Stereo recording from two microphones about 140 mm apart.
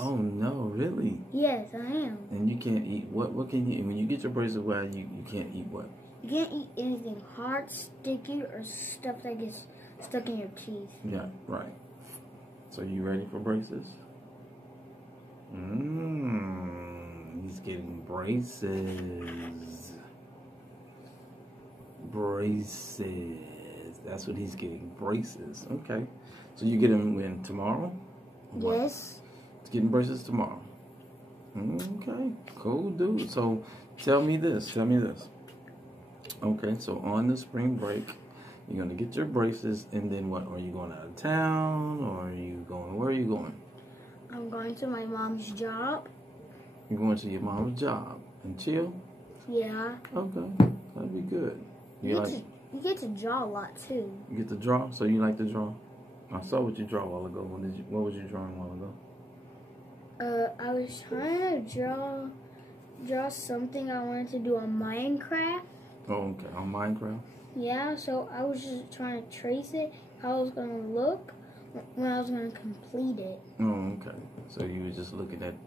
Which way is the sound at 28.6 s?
20° left (ahead or behind).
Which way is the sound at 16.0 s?
15° right (ahead or behind).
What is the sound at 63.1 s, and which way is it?
A woman's voice, 20° left (ahead or behind).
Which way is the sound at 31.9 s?
25° right (ahead or behind).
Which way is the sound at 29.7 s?
25° right (ahead or behind).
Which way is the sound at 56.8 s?
10° right (ahead or behind).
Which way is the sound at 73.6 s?
20° right (ahead or behind).